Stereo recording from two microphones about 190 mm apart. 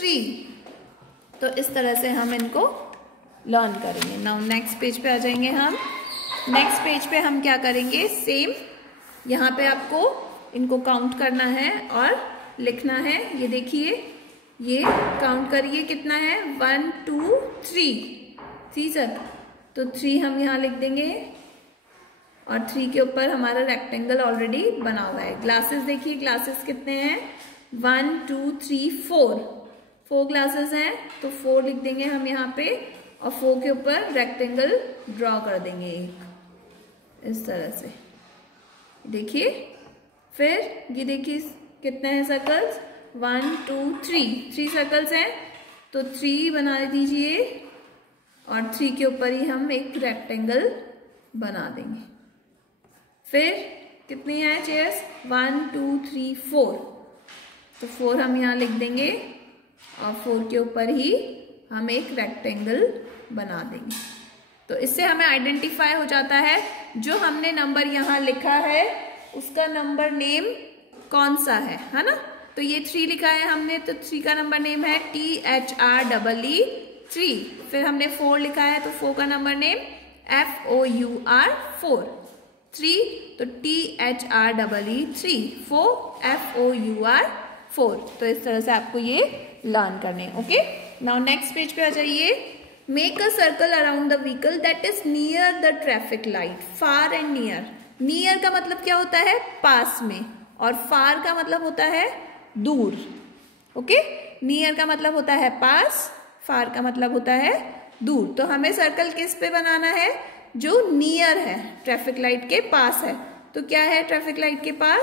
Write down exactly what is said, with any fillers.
Tree. तो इस तरह से हम इनको लर्न करेंगे। नाउ नेक्स्ट पेज पे आ जाएंगे हम। नेक्स्ट पेज पे हम क्या करेंगे, सेम यहाँ पे आपको इनको काउंट करना है और लिखना है। ये देखिए, ये काउंट करिए कितना है, one two three, three sir, तो थ्री हम यहाँ लिख देंगे और थ्री के ऊपर हमारा रेक्टेंगल ऑलरेडी बना हुआ है। ग्लासेस देखिए, ग्लासेस कितने हैं, one two three four, four glasses हैं तो फोर लिख देंगे हम यहाँ पे और फोर के ऊपर रेक्टेंगल ड्रॉ कर देंगे एक, इस तरह से देखिए। फिर ये देखिए कितने हैं circles, one two three, three circles हैं तो थ्री बना दीजिए और थ्री के ऊपर ही हम एक रेक्टेंगल बना देंगे। फिर कितनी है chairs, one two three four, तो फोर हम यहाँ लिख देंगे और फोर के ऊपर ही हम एक रेक्टेंगल बना देंगे। तो इससे हमें आइडेंटिफाई हो जाता है जो हमने नंबर यहाँ लिखा है उसका नंबर नेम कौन सा है, है ना। तो ये थ्री लिखा है हमने, तो थ्री का नंबर नेम है T H R double E three. फिर हमने फोर लिखा है तो फोर का number name F O you are four. Three तो T H R double E three, four F O you are four. तो इस तरह से आपको ये लर्न करने। ओके, नाउ नेक्स्ट पेज पे आ जाइए। Make a circle around the vehicle that is near the traffic light, far and near. Near का मतलब क्या होता है, पास में, और फार का मतलब होता है दूर। ओके, नियर का मतलब होता है पास, फार का मतलब होता है दूर। तो हमें सर्कल किस पे बनाना है, जो नियर है, ट्रैफिक लाइट के पास है। तो क्या है ट्रैफिक लाइट के पास,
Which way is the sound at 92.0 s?
45° left (ahead or behind).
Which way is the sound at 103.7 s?
35° left (ahead or behind).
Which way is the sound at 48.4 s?
65° left (ahead or behind).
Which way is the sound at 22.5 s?
65° left (ahead or behind).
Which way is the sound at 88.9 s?
25° left (ahead or behind).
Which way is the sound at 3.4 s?
35° left (ahead or behind).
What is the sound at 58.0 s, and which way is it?
A woman's voice, 65° left (ahead or behind).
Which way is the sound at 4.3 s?
50° left (ahead or behind).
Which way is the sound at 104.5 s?
45° left (ahead or behind).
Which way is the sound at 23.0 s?
65° left (ahead or behind).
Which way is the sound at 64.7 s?
55° left (ahead or behind).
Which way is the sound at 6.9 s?
40° left (ahead or behind).